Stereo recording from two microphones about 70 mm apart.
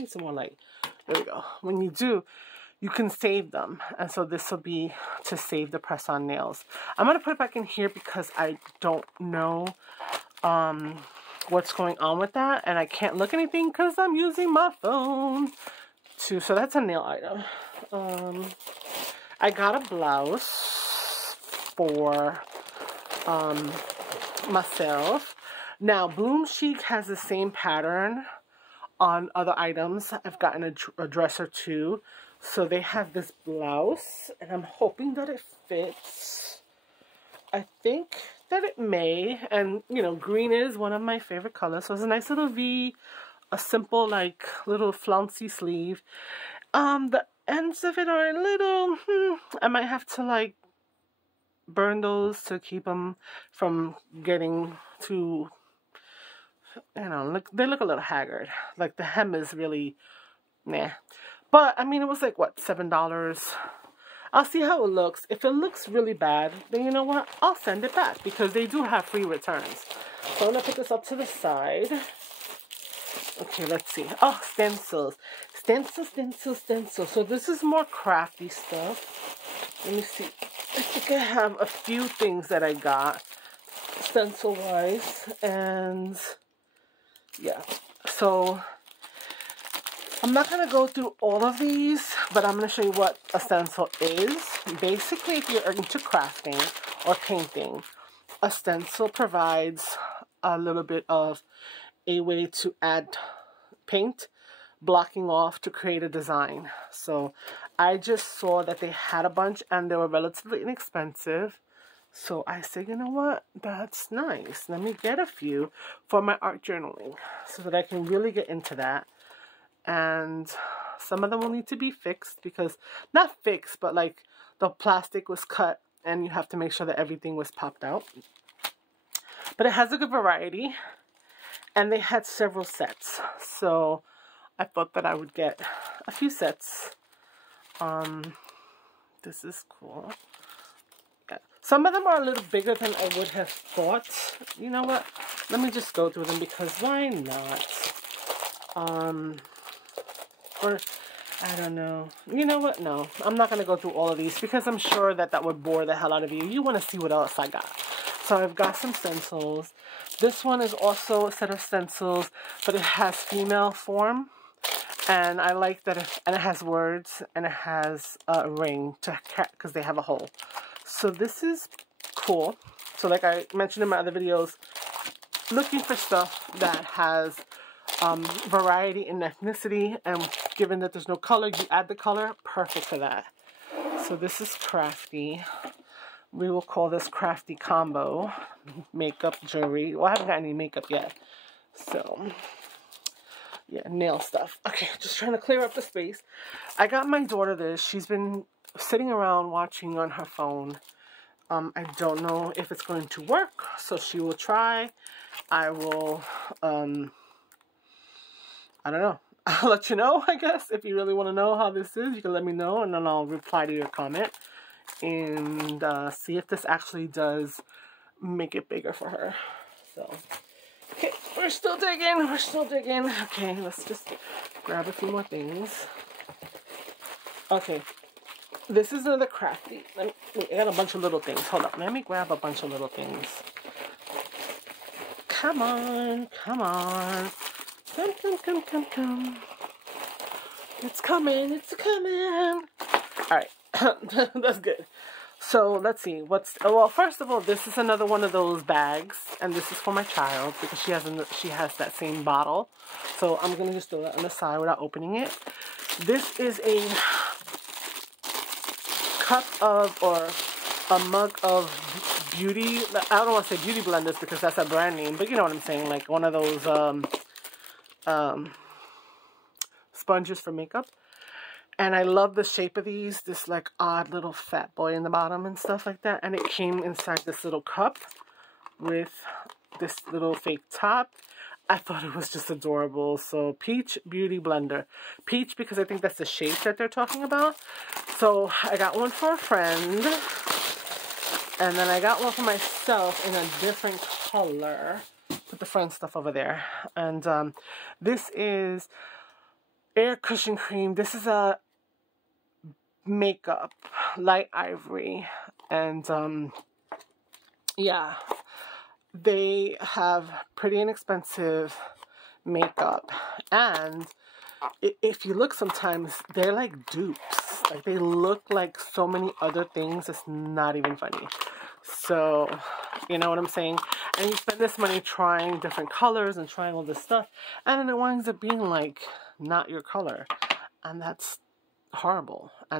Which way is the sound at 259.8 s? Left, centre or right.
Centre.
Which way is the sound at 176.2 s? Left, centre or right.
Right.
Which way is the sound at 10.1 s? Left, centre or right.
Right.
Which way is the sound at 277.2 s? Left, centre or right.
Centre.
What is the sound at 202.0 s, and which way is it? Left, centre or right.
Speech, right.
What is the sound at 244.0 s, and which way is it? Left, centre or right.
Speech, right.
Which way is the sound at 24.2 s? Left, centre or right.
Right.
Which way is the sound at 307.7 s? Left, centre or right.
Right.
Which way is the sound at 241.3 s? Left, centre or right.
Right.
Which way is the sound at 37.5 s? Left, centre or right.
Right.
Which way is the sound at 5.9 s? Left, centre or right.
Right.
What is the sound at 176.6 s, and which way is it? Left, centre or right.
Speech, right.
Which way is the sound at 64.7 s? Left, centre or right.
Right.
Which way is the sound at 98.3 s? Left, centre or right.
Right.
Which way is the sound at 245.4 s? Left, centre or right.
Right.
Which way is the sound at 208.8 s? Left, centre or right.
Right.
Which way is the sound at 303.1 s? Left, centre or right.
Right.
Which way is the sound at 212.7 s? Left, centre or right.
Right.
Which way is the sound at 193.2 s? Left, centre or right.
Right.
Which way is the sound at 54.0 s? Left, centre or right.
Right.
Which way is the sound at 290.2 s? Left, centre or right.
Centre.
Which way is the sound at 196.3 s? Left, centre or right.
Centre.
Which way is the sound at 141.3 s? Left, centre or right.
Right.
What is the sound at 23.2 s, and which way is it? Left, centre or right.
Speech, right.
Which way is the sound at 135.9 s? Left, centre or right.
Right.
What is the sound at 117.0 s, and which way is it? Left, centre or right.
Speech, right.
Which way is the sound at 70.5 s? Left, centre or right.
Right.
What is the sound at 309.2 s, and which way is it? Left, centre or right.
Speech, right.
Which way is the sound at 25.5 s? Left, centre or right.
Right.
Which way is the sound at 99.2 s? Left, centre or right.
Right.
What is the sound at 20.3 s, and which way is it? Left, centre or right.
Crumpling, right.